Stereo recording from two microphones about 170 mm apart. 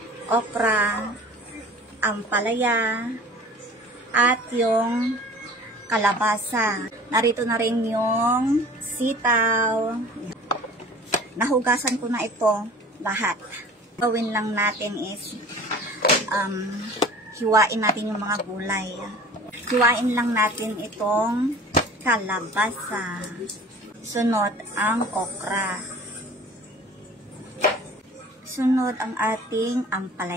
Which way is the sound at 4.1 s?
10° right (ahead or behind).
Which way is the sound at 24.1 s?
20° right (ahead or behind).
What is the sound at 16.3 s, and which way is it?
A woman's voice, 15° right (ahead or behind).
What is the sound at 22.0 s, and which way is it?
A woman's voice, 10° right (ahead or behind).